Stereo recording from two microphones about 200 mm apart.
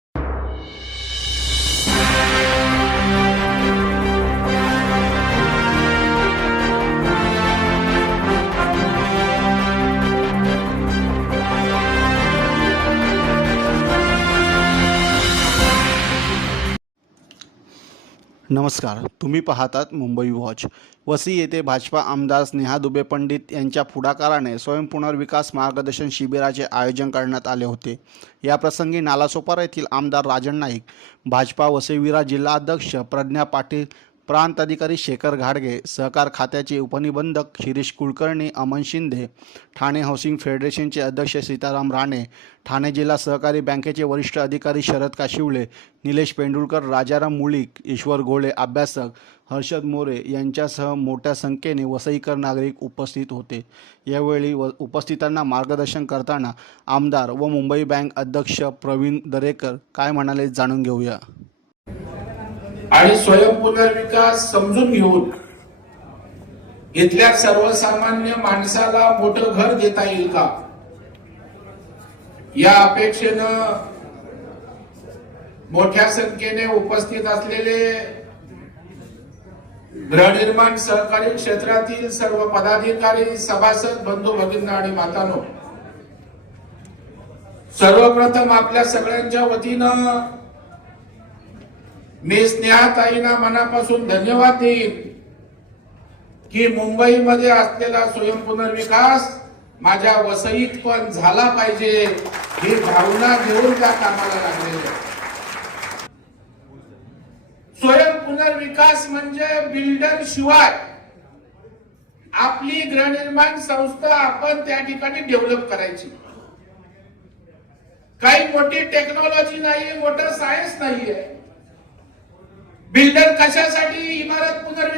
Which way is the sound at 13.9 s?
5° right (ahead or behind).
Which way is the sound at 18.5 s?
55° right (ahead or behind).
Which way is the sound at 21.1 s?
60° right (ahead or behind).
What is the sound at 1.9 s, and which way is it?
Music, centre (ahead or behind).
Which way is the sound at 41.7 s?
60° right (ahead or behind).